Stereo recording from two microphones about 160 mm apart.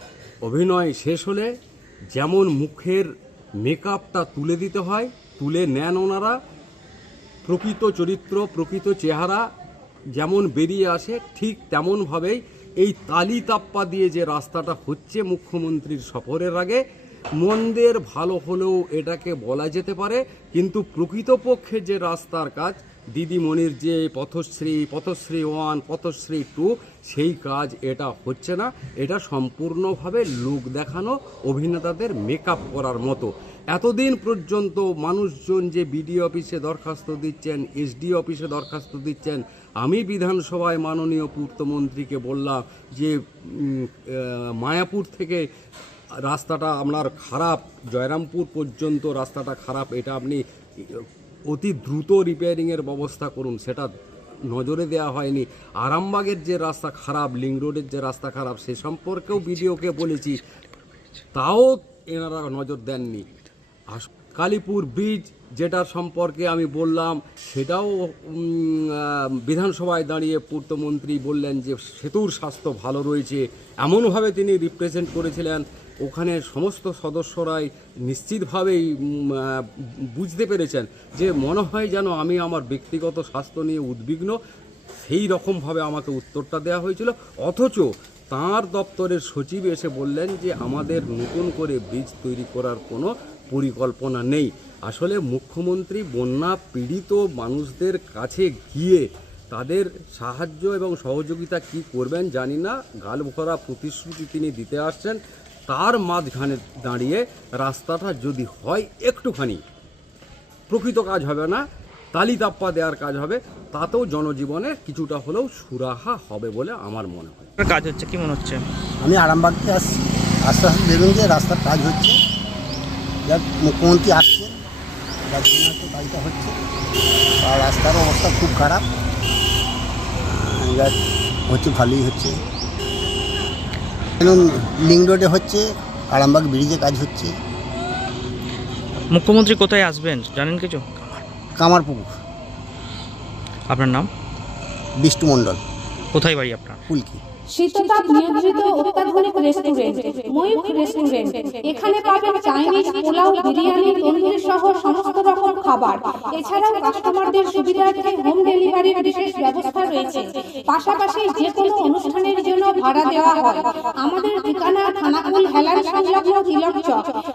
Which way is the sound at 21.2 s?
10° left (ahead or behind).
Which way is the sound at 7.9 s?
15° left (ahead or behind).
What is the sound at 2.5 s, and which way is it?
Speech, 5° left (ahead or behind).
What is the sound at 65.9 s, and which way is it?
A man's voice, 10° left (ahead or behind).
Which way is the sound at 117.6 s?
Centre (ahead or behind).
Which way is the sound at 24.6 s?
15° left (ahead or behind).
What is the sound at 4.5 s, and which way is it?
A man's voice, 15° left (ahead or behind).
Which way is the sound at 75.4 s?
10° left (ahead or behind).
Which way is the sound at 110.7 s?
10° left (ahead or behind).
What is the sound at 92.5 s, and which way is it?
A man's voice, 10° left (ahead or behind).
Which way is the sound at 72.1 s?
20° left (ahead or behind).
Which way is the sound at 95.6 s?
15° left (ahead or behind).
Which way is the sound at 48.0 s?
15° left (ahead or behind).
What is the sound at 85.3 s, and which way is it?
A man's voice, 10° left (ahead or behind).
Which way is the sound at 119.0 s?
35° left (ahead or behind).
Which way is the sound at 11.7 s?
20° left (ahead or behind).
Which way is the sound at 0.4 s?
20° left (ahead or behind).